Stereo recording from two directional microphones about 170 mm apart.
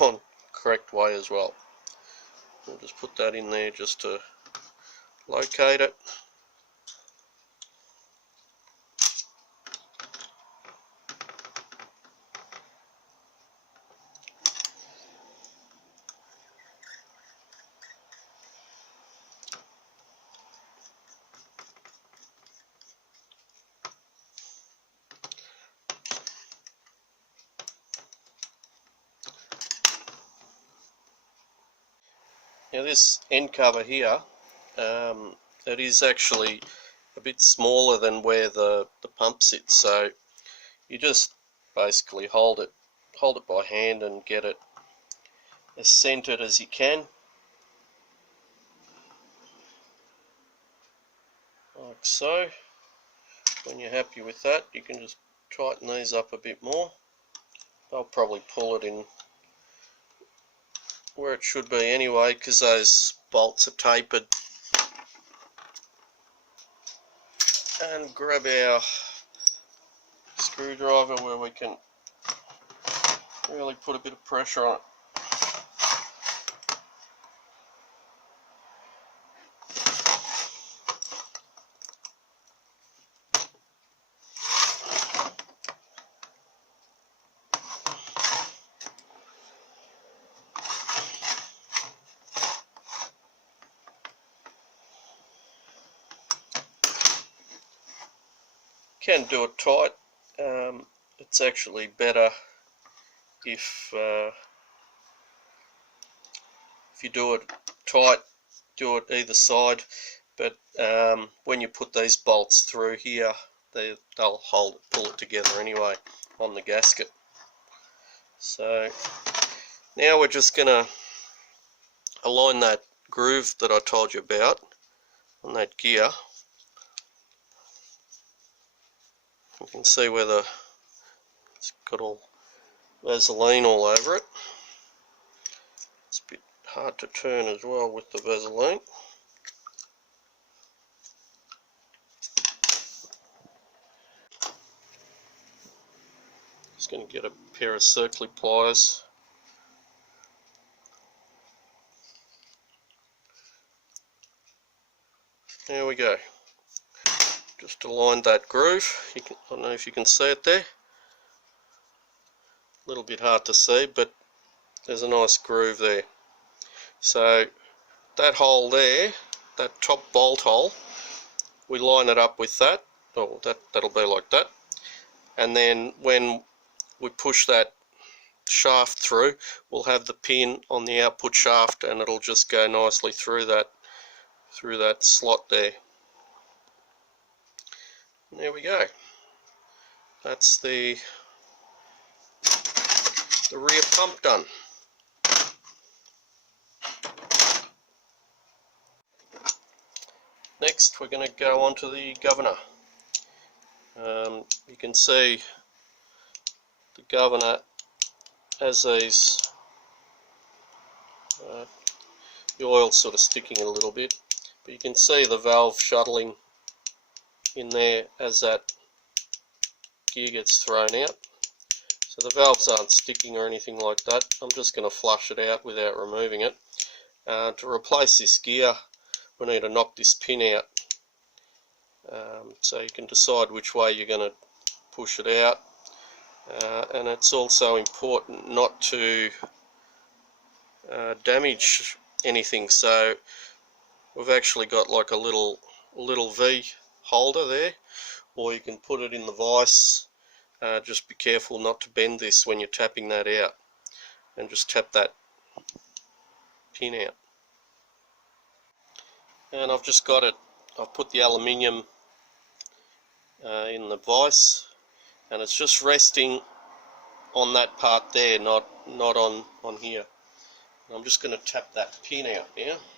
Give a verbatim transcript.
on correct way as well. We'll just put that in there just to locate it. Now this end cover here, um, it is actually a bit smaller than where the, the pump sits, so you just basically hold it hold it by hand and get it as centered as you can, like so. When you're happy with that, you can just tighten these up a bit more. I'll probably pull it in where it should be anyway, because those bolts are tapered. And grab our screwdriver where we can really put a bit of pressure on it. Can do it tight. Um, it's actually better if uh, if you do it tight, do it either side, but um, when you put these bolts through here, they, they'll hold it, pull it together anyway on the gasket. So now we're just going to align that groove that I told you about on that gear. You can see where the, it's got all Vaseline all over it. It's a bit hard to turn as well with the Vaseline. Just going to get a pair of circly pliers. There we go. Just aligned that groove. You can, I don't know if you can see it there. A little bit hard to see, but there's a nice groove there. So that hole there, that top bolt hole, we line it up with that. Oh, that, that'll be like that. And then when we push that shaft through, we'll have the pin on the output shaft, and it'll just go nicely through that, through that slot there. There we go. That's the the rear pump done. Next we're going to go on to the governor. Um, you can see the governor has these, uh, the oil's sort of sticking a little bit, but you can see the valve shuttling in there as that gear gets thrown out. So the valves aren't sticking or anything like that. I'm just going to flush it out without removing it. Uh, to replace this gear, we need to knock this pin out. Um, so you can decide which way you're going to push it out. Uh, and it's also important not to uh, damage anything. So we've actually got like a little little V holder there, or you can put it in the vise. Uh, just be careful not to bend this when you're tapping that out, and just tap that pin out. And I've just got it, I've put the aluminium uh, in the vise, and it's just resting on that part there, not not on on here. I'm just going to tap that pin out now.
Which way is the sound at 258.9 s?
40° right (ahead or behind).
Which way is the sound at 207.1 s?
40° right (ahead or behind).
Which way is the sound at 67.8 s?
60° right (ahead or behind).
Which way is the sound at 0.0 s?
60° right (ahead or behind).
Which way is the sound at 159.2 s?
65° right (ahead or behind).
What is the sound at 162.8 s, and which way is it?
Speech, 50° right (ahead or behind).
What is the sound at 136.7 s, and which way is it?
Speech, 60° right (ahead or behind).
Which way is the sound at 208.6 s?
40° right (ahead or behind).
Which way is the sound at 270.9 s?
55° right (ahead or behind).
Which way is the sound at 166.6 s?
55° right (ahead or behind).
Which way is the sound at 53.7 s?
60° right (ahead or behind).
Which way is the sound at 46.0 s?
45° right (ahead or behind).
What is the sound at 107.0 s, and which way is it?
Speech, 55° right (ahead or behind).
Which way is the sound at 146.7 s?
40° right (ahead or behind).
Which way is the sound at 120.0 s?
65° right (ahead or behind).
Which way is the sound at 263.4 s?
45° right (ahead or behind).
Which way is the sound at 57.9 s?
55° right (ahead or behind).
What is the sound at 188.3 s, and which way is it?
Speech, 65° right (ahead or behind).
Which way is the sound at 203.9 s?
65° right (ahead or behind).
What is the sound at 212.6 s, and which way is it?
Speech, 40° right (ahead or behind).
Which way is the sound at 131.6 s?
60° right (ahead or behind).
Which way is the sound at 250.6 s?
55° right (ahead or behind).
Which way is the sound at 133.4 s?
55° right (ahead or behind).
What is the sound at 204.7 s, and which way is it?
Speech, 65° right (ahead or behind).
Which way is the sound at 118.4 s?
60° right (ahead or behind).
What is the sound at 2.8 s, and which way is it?
Speech, 65° right (ahead or behind).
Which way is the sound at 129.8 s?
65° right (ahead or behind).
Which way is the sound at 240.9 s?
65° right (ahead or behind).